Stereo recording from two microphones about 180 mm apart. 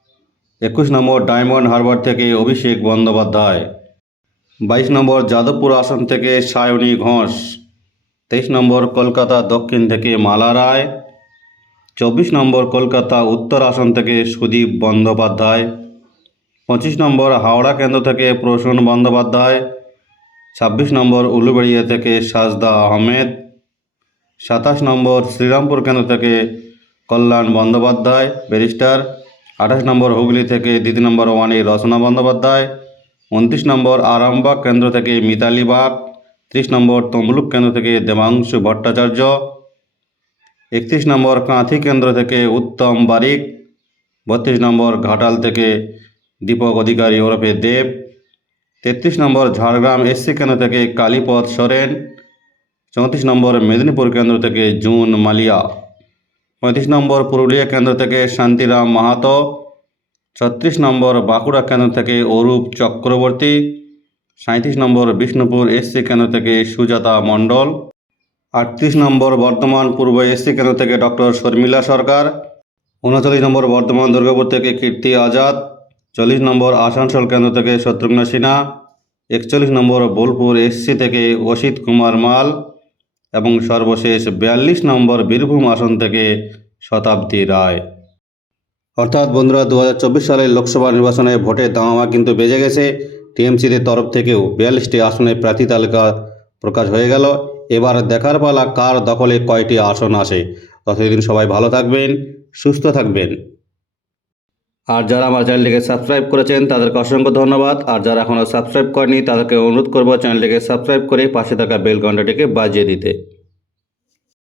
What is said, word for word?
একুশ নম্বর ডায়মন্ড হারবার থেকে অভিষেক বন্দ্যোপাধ্যায়। বাইশ নম্বর যাদবপুর আসন থেকে সায়নী ঘোষ। তেইশ নম্বর কলকাতা দক্ষিণ থেকে মালা রায়। চব্বিশ নম্বর কলকাতা উত্তর আসন থেকে সুদীপ বন্দ্যোপাধ্যায়। পঁচিশ নম্বর হাওড়া কেন্দ্র থেকে প্রসূন বন্দ্যোপাধ্যায়। ছাব্বিশ নম্বর উলুবেড়িয়া থেকে সাজদা আহমেদ। সাতাশ নম্বর শ্রীরামপুর কেন্দ্র থেকে কল্যাণ বন্দ্যোপাধ্যায় ব্যারিস্টার। আঠাশ নম্বর হুগলি থেকে দ্বিতীয় নম্বর ওয়ানি রচনা বন্দ্যোপাধ্যায়। উনত্রিশ নম্বর আরামবাগ কেন্দ্র থেকে মিতালি বাগ। ত্রিশ নম্বর তমলুক কেন্দ্র থেকে দেবাংশু ভট্টাচার্য। একত্রিশ নম্বর কাঁথি কেন্দ্র থেকে উত্তম বারিক। বত্রিশ নম্বর ঘাটাল থেকে দীপক অধিকারী ওরফে দেব। তেত্রিশ নম্বর ঝাড়গ্রাম এসসি কেন্দ্র থেকে কালীপদ সোরেন। চৌত্রিশ নম্বর মেদিনীপুর কেন্দ্র থেকে জুন মালিয়া। পঁয়ত্রিশ নম্বর পুরুলিয়া কেন্দ্র থেকে শান্তিরাম মাহাতো। ছত্রিশ নম্বর বাঁকুড়া কেন্দ্র থেকে অরূপ চক্রবর্তী। সাঁত্রিশ নম্বর বিষ্ণুপুর এসসি কেন্দ্র থেকে সুজাতা মণ্ডল। আটত্রিশ নম্বর বর্ধমান পূর্ব এসসি কেন্দ্র থেকে ডক্টর শর্মিলা সরকার। উনচল্লিশ নম্বর বর্ধমান দুর্গাপুর থেকে কীর্তি আজাদ। চল্লিশ নম্বর আসানসোল কেন্দ্র থেকে শত্রুঘ্ন সিনহা। একচল্লিশ নম্বর বোলপুর এসসি থেকে অসিত কুমার মাল এবং সর্বশেষ বিয়াল্লিশ নম্বর বীরভূম আসন থেকে শতাব্দী রায়। অর্থাৎ বন্ধুরা দু হাজার চব্বিশ সালের লোকসভা নির্বাচনে ভোটের দামামা কিন্তু বেজে গেছে। টিএমসিদের তরফ থেকেও বিয়াল্লিশটি আসনে প্রার্থী তালিকা প্রকাশ হয়ে গেল। এবার দেখার পালা কার দখলে কয়টি আসন আসে। ততদিন সবাই ভালো থাকবেন, সুস্থ থাকবেন। আর যারা আমার চ্যানেলটিকে সাবস্ক্রাইব করেছেন তাদেরকে অসংখ্য ধন্যবাদ। আর যারা এখনও সাবস্ক্রাইব করেনি তাদেরকে অনুরোধ করব চ্যানেলটিকে সাবস্ক্রাইব করে পাশে থাকা বেল ঘণ্টাটিকে বাজিয়ে দিতে।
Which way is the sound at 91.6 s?
20° left (ahead or behind).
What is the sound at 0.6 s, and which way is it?
A man's voice, 15° left (ahead or behind).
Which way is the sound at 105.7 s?
20° left (ahead or behind).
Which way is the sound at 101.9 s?
35° left (ahead or behind).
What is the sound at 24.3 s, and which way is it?
A man's voice, 15° left (ahead or behind).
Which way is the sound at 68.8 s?
15° left (ahead or behind).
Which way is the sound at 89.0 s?
30° left (ahead or behind).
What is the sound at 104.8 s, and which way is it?
A man's voice, 50° left (ahead or behind).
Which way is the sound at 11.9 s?
15° left (ahead or behind).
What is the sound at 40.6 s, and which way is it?
A man's voice, 15° left (ahead or behind).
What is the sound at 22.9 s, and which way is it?
A man's voice, 10° left (ahead or behind).